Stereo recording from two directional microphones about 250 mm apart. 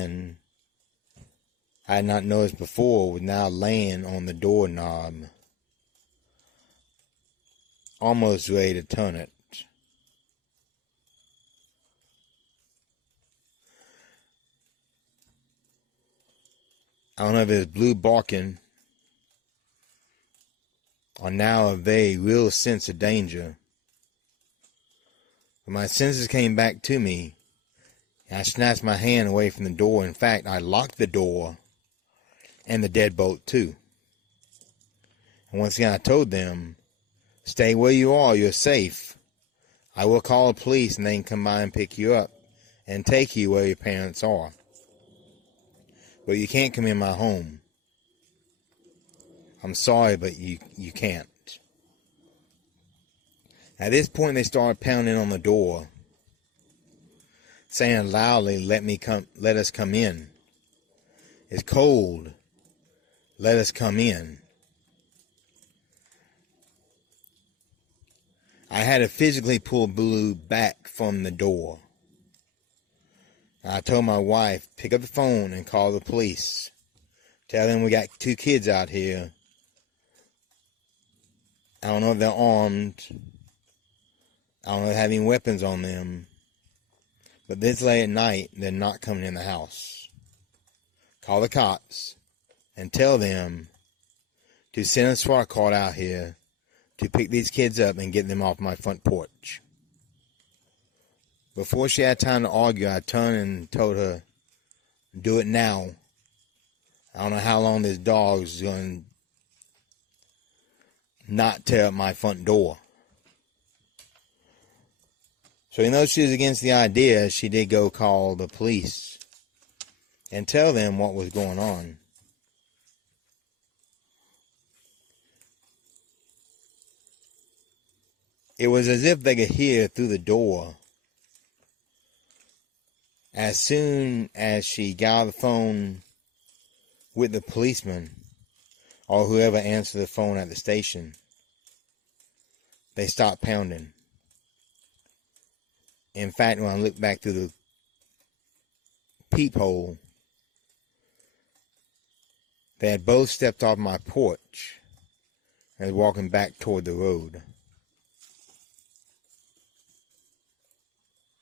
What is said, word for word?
And I had not noticed before, was now laying on the doorknob, almost ready to turn it. I don't know if it's blue barking or now a very real sense of danger. But my senses came back to me, and I snatched my hand away from the door. In fact, I locked the door and the deadbolt too. And once again, I told them, stay where you are, you're safe. I will call the police and they can come by and pick you up and take you where your parents are. But you can't come in my home. I'm sorry, but you, you can't. At this point, they started pounding on the door, saying loudly, let me come, let us come in. It's cold. Let us come in. I had to physically pull Blue back from the door. I told my wife, pick up the phone and call the police. Tell them we got two kids out here. I don't know if they're armed. I don't know if they have any weapons on them. But this late at night, they're not coming in the house. Call the cops and tell them to send a SWAT car out here to pick these kids up and get them off my front porch. Before she had time to argue, I turned and told her, do it now. I don't know how long this dog is going to not tear up my front door. So even though she was against the idea, she did go call the police and tell them what was going on. It was as if they could hear through the door. As soon as she got on the phone with the policeman or whoever answered the phone at the station, they stopped pounding. In fact, when I looked back through the peephole, they had both stepped off my porch and was walking back toward the road.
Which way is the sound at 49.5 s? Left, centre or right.
Left.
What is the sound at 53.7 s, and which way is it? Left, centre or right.
Speech, left.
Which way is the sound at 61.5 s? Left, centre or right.
Left.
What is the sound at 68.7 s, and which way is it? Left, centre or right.
Speech, left.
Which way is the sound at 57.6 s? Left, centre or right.
Left.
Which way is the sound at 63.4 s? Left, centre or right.
Left.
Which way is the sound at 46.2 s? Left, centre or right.
Left.